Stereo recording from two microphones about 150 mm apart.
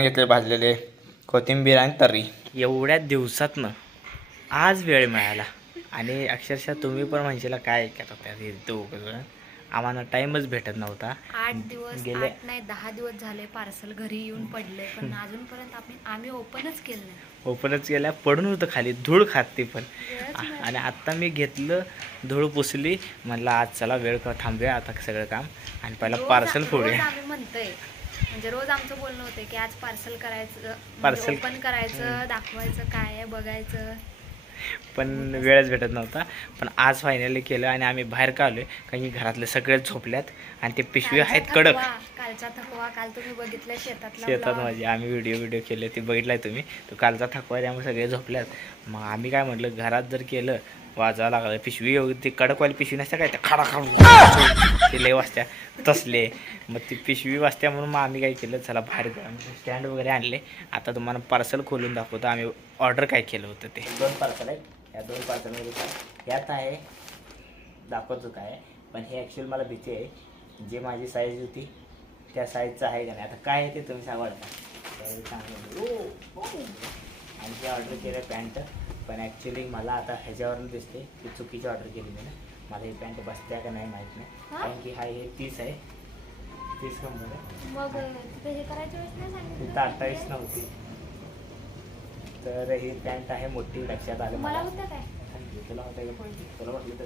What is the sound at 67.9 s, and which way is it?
Speech, 15° right (ahead or behind).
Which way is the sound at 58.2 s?
Centre (ahead or behind).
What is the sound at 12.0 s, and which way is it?
Speech, 20° left (ahead or behind).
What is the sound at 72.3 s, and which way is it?
Speech, 15° right (ahead or behind).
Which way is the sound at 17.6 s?
5° left (ahead or behind).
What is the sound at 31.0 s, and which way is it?
A man's voice, 5° left (ahead or behind).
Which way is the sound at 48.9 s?
5° right (ahead or behind).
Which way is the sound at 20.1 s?
5° left (ahead or behind).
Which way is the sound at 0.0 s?
15° left (ahead or behind).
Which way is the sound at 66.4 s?
15° right (ahead or behind).